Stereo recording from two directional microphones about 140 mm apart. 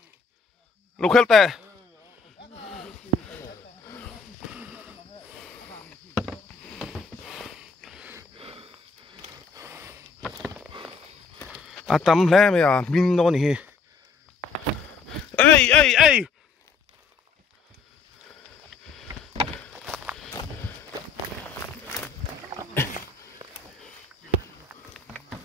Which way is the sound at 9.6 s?
15° right (ahead or behind).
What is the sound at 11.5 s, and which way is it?
Speech, centre (ahead or behind).